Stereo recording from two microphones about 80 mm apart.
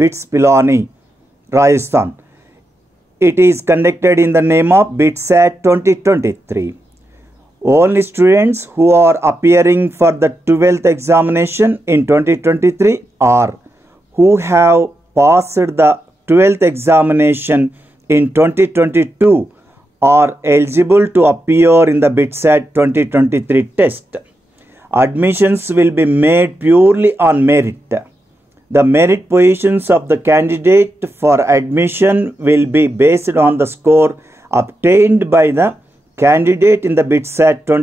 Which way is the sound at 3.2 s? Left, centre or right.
Right.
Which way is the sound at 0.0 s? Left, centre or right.
Right.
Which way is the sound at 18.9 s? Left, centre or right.
Right.